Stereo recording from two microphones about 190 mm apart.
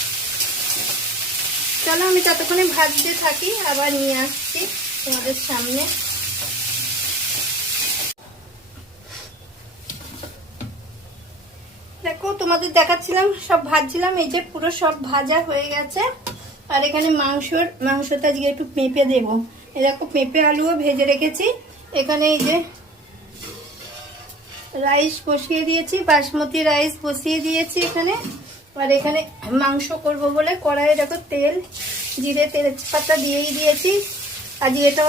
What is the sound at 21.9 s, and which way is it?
A child's voice, 25° right (ahead or behind).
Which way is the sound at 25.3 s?
40° right (ahead or behind).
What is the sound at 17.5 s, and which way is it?
A woman's voice, 45° right (ahead or behind).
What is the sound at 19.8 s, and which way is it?
A woman's voice, 45° right (ahead or behind).